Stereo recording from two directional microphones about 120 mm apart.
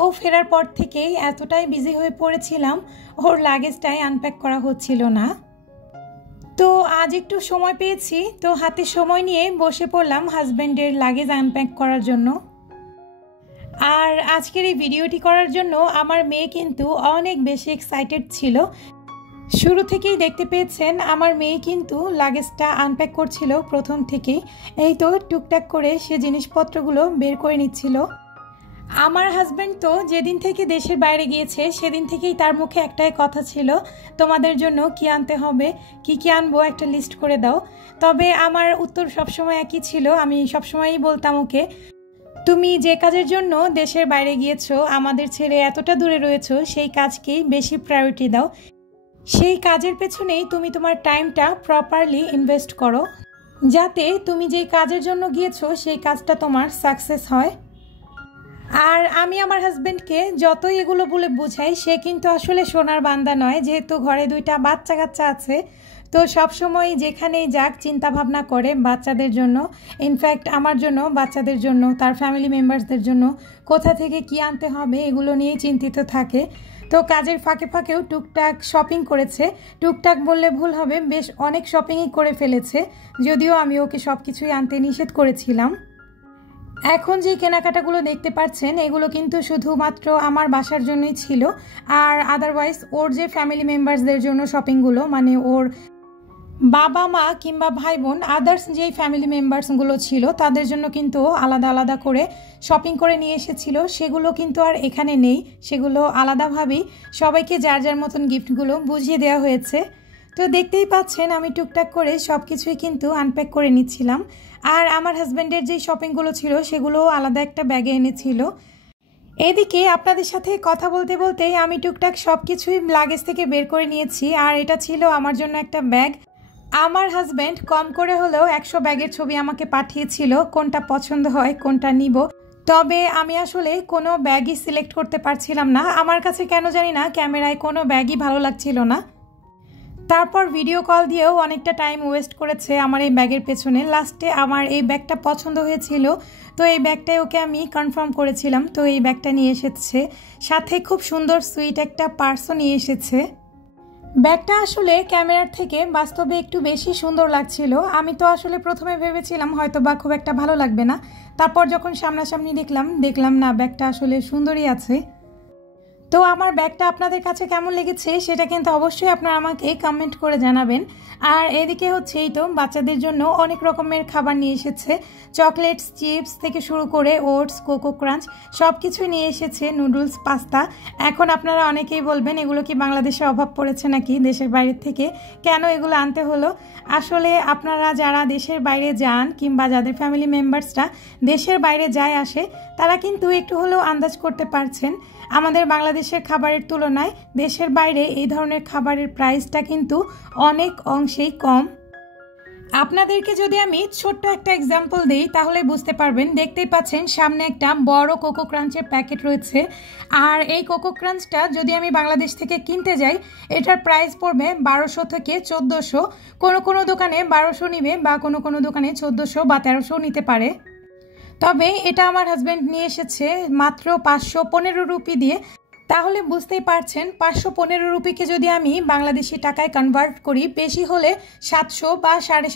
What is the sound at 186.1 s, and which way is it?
A woman's voice, 25° left (ahead or behind).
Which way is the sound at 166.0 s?
35° left (ahead or behind).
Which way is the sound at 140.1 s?
25° left (ahead or behind).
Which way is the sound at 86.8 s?
40° left (ahead or behind).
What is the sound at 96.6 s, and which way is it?
A woman's voice, 50° left (ahead or behind).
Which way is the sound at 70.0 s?
45° left (ahead or behind).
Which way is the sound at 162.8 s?
35° left (ahead or behind).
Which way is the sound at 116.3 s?
30° left (ahead or behind).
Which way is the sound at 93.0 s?
35° left (ahead or behind).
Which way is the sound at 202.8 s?
90° left.